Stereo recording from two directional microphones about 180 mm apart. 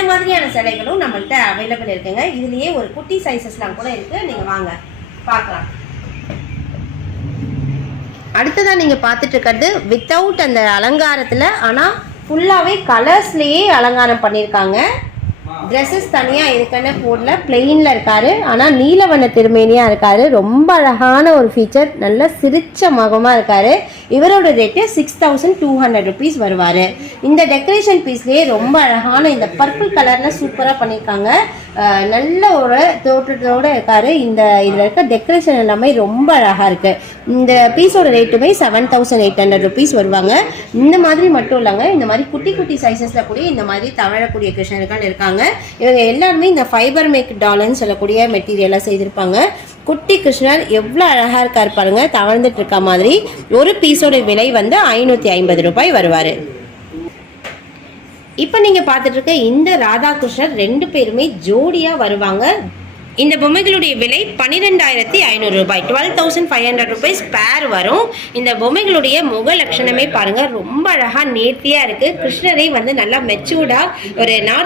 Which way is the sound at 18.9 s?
25° left (ahead or behind).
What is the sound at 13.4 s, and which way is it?
A woman's voice, 5° left (ahead or behind).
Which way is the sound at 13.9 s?
15° left (ahead or behind).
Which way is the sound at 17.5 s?
30° left (ahead or behind).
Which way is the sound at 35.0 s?
40° left (ahead or behind).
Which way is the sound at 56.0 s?
30° left (ahead or behind).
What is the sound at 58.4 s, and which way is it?
A woman's voice, 35° left (ahead or behind).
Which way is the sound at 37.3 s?
40° left (ahead or behind).